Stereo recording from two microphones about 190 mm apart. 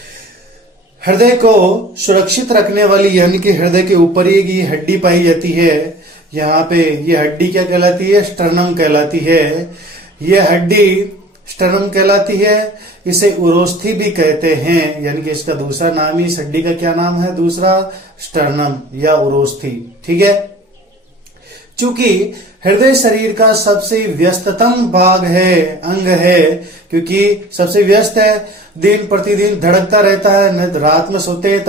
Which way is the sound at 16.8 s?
55° right (ahead or behind).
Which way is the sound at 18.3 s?
50° right (ahead or behind).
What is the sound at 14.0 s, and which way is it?
A man's voice, 55° right (ahead or behind).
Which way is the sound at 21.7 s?
55° right (ahead or behind).